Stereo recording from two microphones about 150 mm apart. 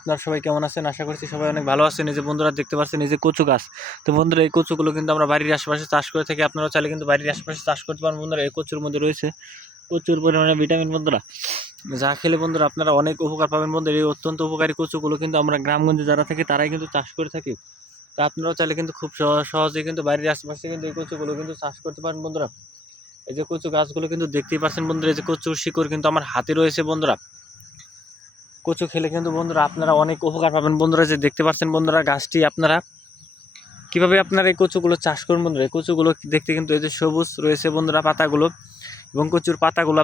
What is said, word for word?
আপনারা সবাই কেমন আছেন? আশা করছি সবাই অনেক ভালো আছেন। এই যে বন্ধুরা দেখতে পাচ্ছেন এই যে কচু গাছ। তো বন্ধুরা এই কচুগুলো কিন্তু আমরা বাড়ির আশেপাশে চাষ করে থাকি, আপনারাও চাইলে কিন্তু বাড়ির আশেপাশে চাষ করতে পারেন। বন্ধুরা এই কচুর মধ্যে রয়েছে প্রচুর পরিমাণে ভিটামিন, বন্ধুরা যা খেলে বন্ধুরা আপনারা অনেক উপকার পাবেন। বন্ধুরা এই অত্যন্ত উপকারী কচুগুলো কিন্তু আমরা গ্রামগঞ্জে যারা থাকি তারাই কিন্তু চাষ করে থাকি। তো আপনারাও চাইলে কিন্তু খুব সহজেই কিন্তু বাড়ির আশেপাশে কিন্তু এই কচুগুলো কিন্তু চাষ করতে পারেন। বন্ধুরা এই যে কচু গাছগুলো কিন্তু দেখতেই পাচ্ছেন। বন্ধুরা এই যে কচুর শিকড় কিন্তু আমার হাতে রয়েছে। বন্ধুরা কচু খেলে কিন্তু বন্ধুরা আপনারা অনেক উপকার পাবেন। বন্ধুরা যে দেখতে পাচ্ছেন বন্ধুরা গাছটি আপনারা কীভাবে আপনারা এই কচুগুলো চাষ করুন। বন্ধুরা এই কচুগুলো দেখতে কিন্তু এই যে সবুজ রয়েছে বন্ধুরা পাতাগুলো, এবং কচুর পাতাগুলো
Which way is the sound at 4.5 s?
15° right (ahead or behind).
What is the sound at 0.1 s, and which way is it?
Speech, 15° left (ahead or behind).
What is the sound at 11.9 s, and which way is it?
Speech, 25° right (ahead or behind).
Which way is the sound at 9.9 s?
60° right (ahead or behind).